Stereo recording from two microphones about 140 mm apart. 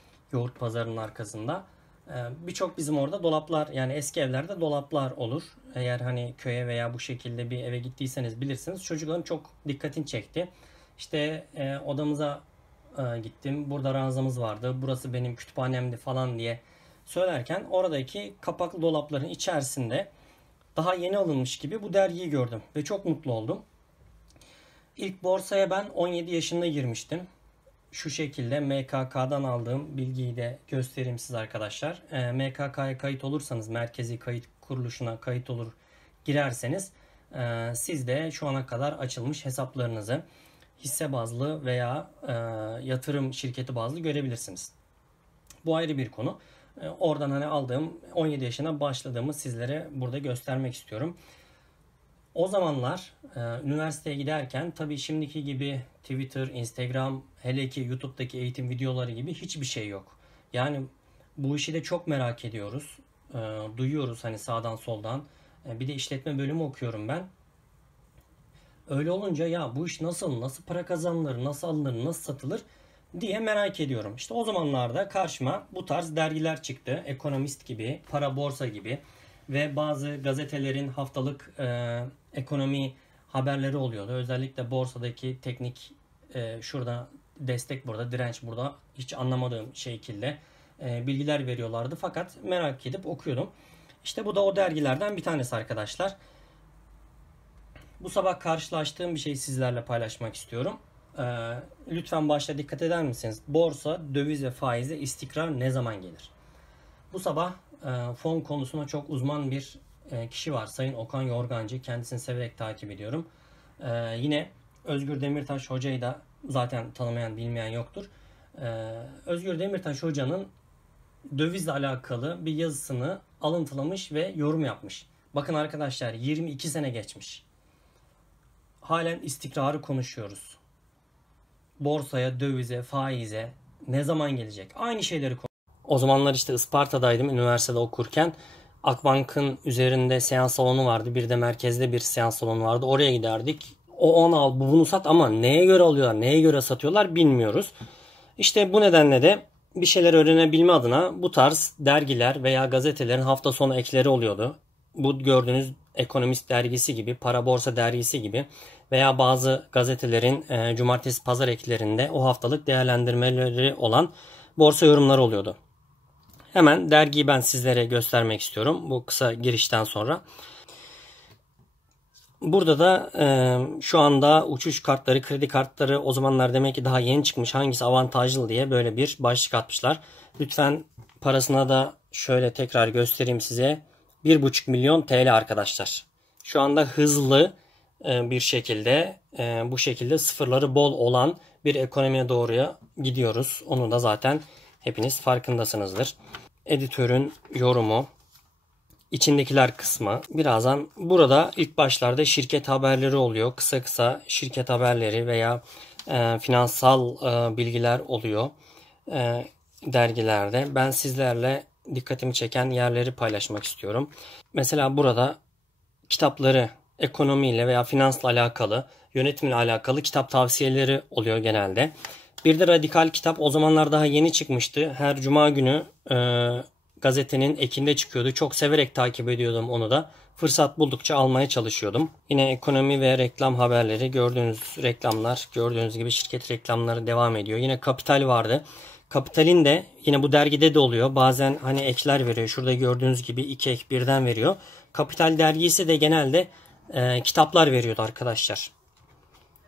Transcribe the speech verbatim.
yoğurt pazarının arkasında. Birçok bizim orada dolaplar, yani eski evlerde dolaplar olur. Eğer hani köye veya bu şekilde bir eve gittiyseniz bilirsiniz. Çocukların çok dikkatini çekti. İşte e, odamıza e, gittim. Burada ranzamız vardı. Burası benim kütüphanemdi falan diye söylerken oradaki kapaklı dolapların içerisinde daha yeni alınmış gibi bu dergiyi gördüm ve çok mutlu oldum. İlk borsaya ben on yedi yaşında girmiştim. Şu şekilde M K K'dan aldığım bilgiyi de göstereyim size arkadaşlar. E, M K K'ya kayıt olursanız, Merkezi Kayıt Kuruluşu'na kayıt olur girerseniz e, siz de şu ana kadar açılmış hesaplarınızı hisse bazlı veya e, yatırım şirketi bazlı görebilirsiniz. Bu ayrı bir konu. E, oradan hani aldığım on yedi yaşına başladığımı sizlere burada göstermek istiyorum. O zamanlar e, üniversiteye giderken tabii şimdiki gibi Twitter, Instagram, hele ki YouTube'daki eğitim videoları gibi hiçbir şey yok. Yani bu işi de çok merak ediyoruz. E, duyuyoruz hani sağdan soldan. E, bir de işletme bölümü okuyorum ben. Öyle olunca ya bu iş nasıl, nasıl para kazanılır, nasıl alınır, nasıl satılır diye merak ediyorum. İşte o zamanlarda karşıma bu tarz dergiler çıktı. Ekonomist gibi, Para Borsa gibi ve bazı gazetelerin haftalık e, ekonomi haberleri oluyordu. Özellikle borsadaki teknik e, şurada destek burada, direnç burada, hiç anlamadığım şekilde e, bilgiler veriyorlardı. Fakat merak edip okuyordum. İşte bu da o dergilerden bir tanesi arkadaşlar. Bu sabah karşılaştığım bir şeyi sizlerle paylaşmak istiyorum. Ee, lütfen başta dikkat eder misiniz? Borsa, döviz ve faize istikrar ne zaman gelir? Bu sabah e, fon konusuna çok uzman bir e, kişi var. Sayın Okan Yorgancı. Kendisini severek takip ediyorum. E, yine Özgür Demirtaş Hoca'yı da zaten tanımayan, bilmeyen yoktur. E, Özgür Demirtaş Hoca'nın dövizle alakalı bir yazısını alıntılamış ve yorum yapmış. Bakın arkadaşlar, yirmi iki sene geçmiş. Halen istikrarı konuşuyoruz. Borsaya, dövize, faize ne zaman gelecek? Aynı şeyleri konuşuyoruz. O zamanlar işte Isparta'daydım üniversitede okurken. Akbank'ın üzerinde seans salonu vardı. Bir de merkezde bir seans salonu vardı. Oraya giderdik. O onu al, bu bunu sat ama neye göre alıyorlar, neye göre satıyorlar bilmiyoruz. İşte bu nedenle de bir şeyler öğrenebilme adına bu tarz dergiler veya gazetelerin hafta sonu ekleri oluyordu. Bu gördüğünüz Ekonomist dergisi gibi, Para Borsa dergisi gibi veya bazı gazetelerin e, cumartesi pazar eklerinde o haftalık değerlendirmeleri olan borsa yorumları oluyordu. Hemen dergiyi ben sizlere göstermek istiyorum bu kısa girişten sonra. Burada da e, şu anda uçuş kartları, kredi kartları o zamanlar demek ki daha yeni çıkmış, hangisi avantajlı diye böyle bir başlık atmışlar. Lütfen parasına da şöyle tekrar göstereyim size. bir buçuk milyon T L arkadaşlar. Şu anda hızlı bir şekilde bu şekilde sıfırları bol olan bir ekonomiye doğruya gidiyoruz. Onu da zaten hepiniz farkındasınızdır. Editörün yorumu, içindekiler kısmı. Birazdan burada ilk başlarda şirket haberleri oluyor. Kısa kısa şirket haberleri veya finansal bilgiler oluyor dergilerde. Ben sizlerle dikkatimi çeken yerleri paylaşmak istiyorum. Mesela burada kitapları, ekonomiyle veya finansla alakalı, yönetimle alakalı kitap tavsiyeleri oluyor genelde. Bir de radikal kitap o zamanlar daha yeni çıkmıştı. Her cuma günü e, gazetenin ekinde çıkıyordu. Çok severek takip ediyordum onu da. Fırsat buldukça almaya çalışıyordum. Yine ekonomi ve reklam haberleri, gördüğünüz reklamlar, gördüğünüz gibi şirket reklamları devam ediyor. Yine Kapital vardı. Kapital'in de yine bu dergide de oluyor. Bazen hani ekler veriyor. Şurada gördüğünüz gibi iki ek birden veriyor. Kapital dergisi de genelde e, kitaplar veriyordu arkadaşlar.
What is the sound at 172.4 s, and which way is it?
Speech, 10° left (ahead or behind).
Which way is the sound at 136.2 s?
10° left (ahead or behind).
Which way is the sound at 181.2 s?
10° left (ahead or behind).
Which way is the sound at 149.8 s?
30° left (ahead or behind).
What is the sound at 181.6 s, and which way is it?
Speech, 10° left (ahead or behind).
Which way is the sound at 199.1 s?
Centre (ahead or behind).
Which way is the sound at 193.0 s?
20° left (ahead or behind).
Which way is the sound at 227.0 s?
5° left (ahead or behind).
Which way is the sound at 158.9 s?
10° left (ahead or behind).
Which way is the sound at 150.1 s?
5° left (ahead or behind).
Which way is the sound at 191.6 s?
Centre (ahead or behind).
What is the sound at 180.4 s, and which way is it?
Speech, 25° left (ahead or behind).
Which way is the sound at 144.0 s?
15° left (ahead or behind).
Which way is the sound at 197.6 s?
Centre (ahead or behind).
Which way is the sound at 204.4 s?
10° left (ahead or behind).